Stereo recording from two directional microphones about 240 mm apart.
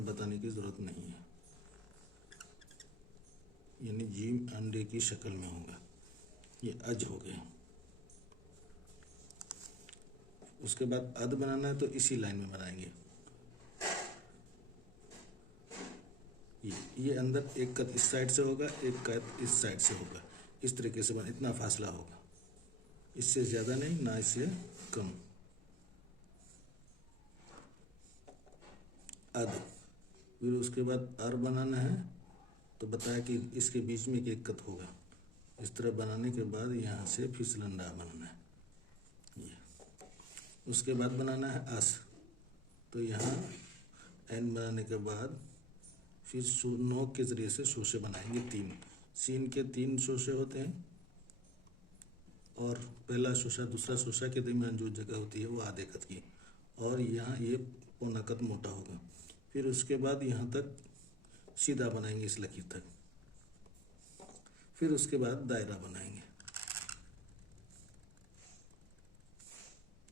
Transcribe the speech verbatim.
बताने की ज़रूरत नहीं है, यानी जीम अंडे की शक्ल में होगा। ये अज हो गए। उसके बाद अद बनाना है तो इसी लाइन में बनाएंगे। ये, ये अंदर एक कद इस साइड से होगा, एक कद इस साइड से होगा। इस तरीके से बना, इतना फासला होगा, इससे ज़्यादा नहीं ना इससे कम। अद, फिर उसके बाद अर बनाना है तो बताया कि इसके बीच में एक कद होगा। इस तरह बनाने के बाद यहाँ से फिसलंडा बनाना है ये। उसके बाद बनाना है अस, तो यहाँ एन बनाने के बाद फिर नोक के जरिए से शोशे बनाएंगे तीन। सीन के तीन शोशे होते हैं और पहला शोशा दूसरा शोशा के दरमियान जो जगह होती है वो आधे कद की, और यहाँ ये पौना कद मोटा होगा। फिर उसके बाद यहाँ तक सीधा बनाएंगे इस लकीर तक। फिर उसके बाद दायरा बनाएंगे।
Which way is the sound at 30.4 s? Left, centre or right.
Right.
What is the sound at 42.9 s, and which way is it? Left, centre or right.
A man's voice, right.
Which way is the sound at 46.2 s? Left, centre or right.
Right.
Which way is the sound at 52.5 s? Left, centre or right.
Right.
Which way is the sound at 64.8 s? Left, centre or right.
Right.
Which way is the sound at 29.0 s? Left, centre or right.
Right.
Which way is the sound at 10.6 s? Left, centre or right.
Right.